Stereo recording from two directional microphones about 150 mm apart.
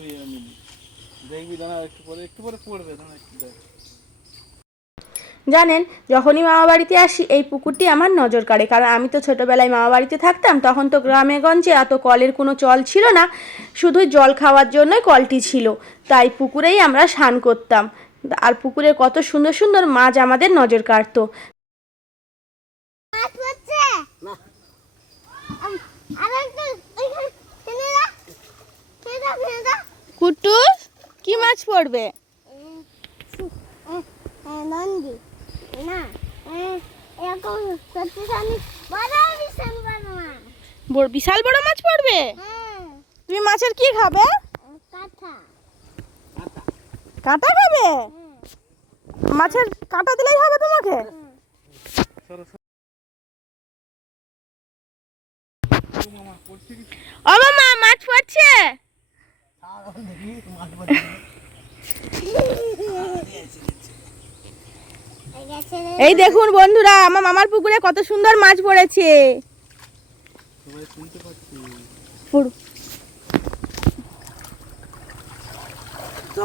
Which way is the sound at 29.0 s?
40° left (ahead or behind).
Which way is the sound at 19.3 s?
5° left (ahead or behind).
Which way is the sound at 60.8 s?
5° left (ahead or behind).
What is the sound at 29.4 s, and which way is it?
Children playing, 55° left (ahead or behind).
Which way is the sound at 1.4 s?
35° right (ahead or behind).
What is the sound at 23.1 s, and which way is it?
Children playing, 45° left (ahead or behind).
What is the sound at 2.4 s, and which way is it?
Speech, 50° right (ahead or behind).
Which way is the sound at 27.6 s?
40° left (ahead or behind).